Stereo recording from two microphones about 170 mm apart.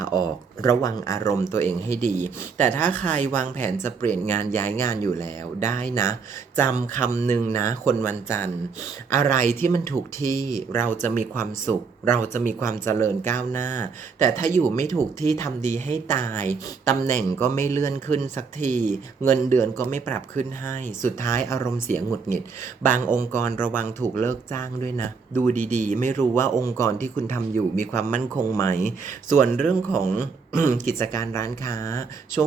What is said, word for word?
ออกระวังอารมณ์ตัวเองให้ดีแต่ถ้าใครวางแผนจะเปลี่ยนงานย้ายงานอยู่แล้วได้นะจำคำหนึ่งนะคนวันจันทร์อะไรที่มันถูกที่เราจะมีความสุขเราจะมีความเจริญก้าวหน้าแต่ถ้าอยู่ไม่ถูกที่ทำดีให้ตายตำแหน่งก็ไม่เลื่อนขึ้นสักทีเงินเดือนก็ไม่ปรับขึ้นให้สุดท้ายอารมณ์เสียหงุดหงิดบางองค์กรระวังถูกเลิกจ้างด้วยนะดูดีๆไม่รู้ว่าองค์กรที่คุณทำอยู่มีความมั่นคงไหมส่วนเรื่องของ กิจการร้านค้าช่วง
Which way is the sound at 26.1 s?
15° left (ahead or behind).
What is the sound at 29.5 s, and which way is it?
Speech, 15° left (ahead or behind).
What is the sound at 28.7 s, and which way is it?
Speech, 50° right (ahead or behind).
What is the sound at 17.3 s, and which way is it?
Speech, 15° left (ahead or behind).